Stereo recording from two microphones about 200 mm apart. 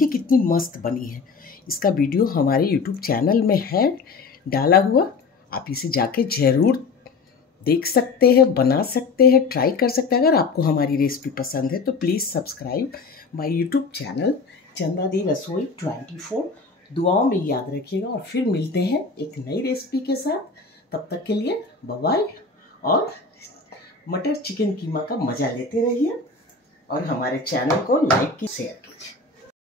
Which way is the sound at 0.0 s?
45° left (ahead or behind).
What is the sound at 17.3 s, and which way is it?
Speech, 50° left (ahead or behind).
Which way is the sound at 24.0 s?
50° left (ahead or behind).